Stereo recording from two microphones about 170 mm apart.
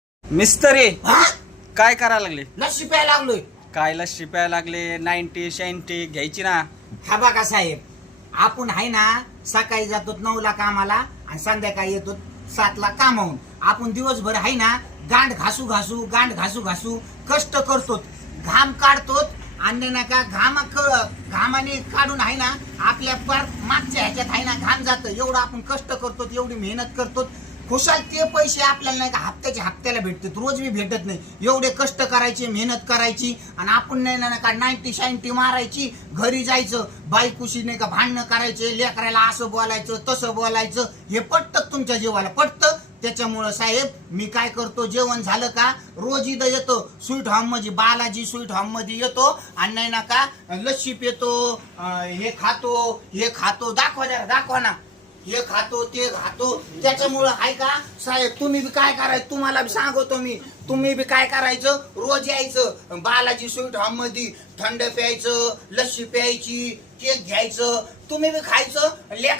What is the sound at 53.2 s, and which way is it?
Speech, centre (ahead or behind).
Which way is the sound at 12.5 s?
15° right (ahead or behind).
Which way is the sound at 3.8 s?
Centre (ahead or behind).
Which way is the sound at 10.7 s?
15° right (ahead or behind).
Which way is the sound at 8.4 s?
20° right (ahead or behind).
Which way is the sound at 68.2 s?
10° right (ahead or behind).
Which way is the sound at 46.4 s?
10° right (ahead or behind).